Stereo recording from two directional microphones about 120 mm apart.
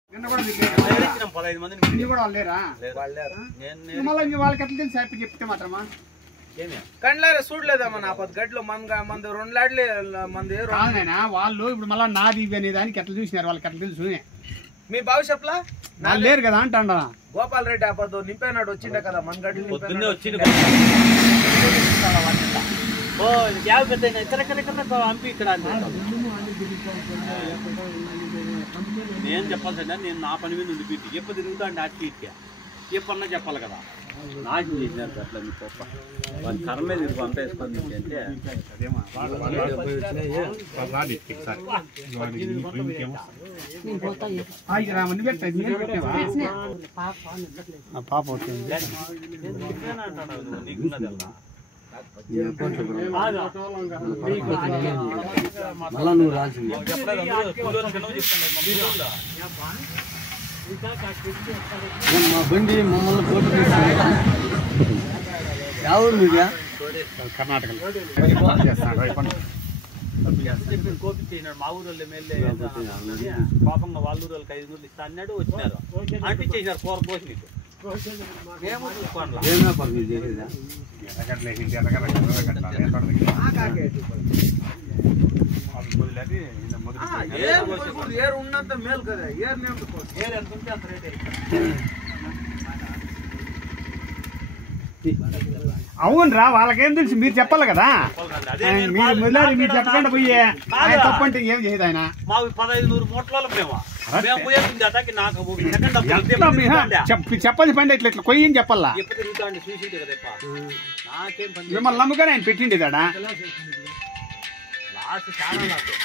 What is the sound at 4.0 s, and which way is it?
Speech, 35° right (ahead or behind).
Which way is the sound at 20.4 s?
5° right (ahead or behind).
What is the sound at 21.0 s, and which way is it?
Vehicle, 10° right (ahead or behind).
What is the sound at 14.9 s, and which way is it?
Speech, 35° right (ahead or behind).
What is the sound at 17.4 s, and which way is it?
Speech, 30° right (ahead or behind).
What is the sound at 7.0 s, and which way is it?
Speech, 35° right (ahead or behind).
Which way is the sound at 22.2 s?
30° right (ahead or behind).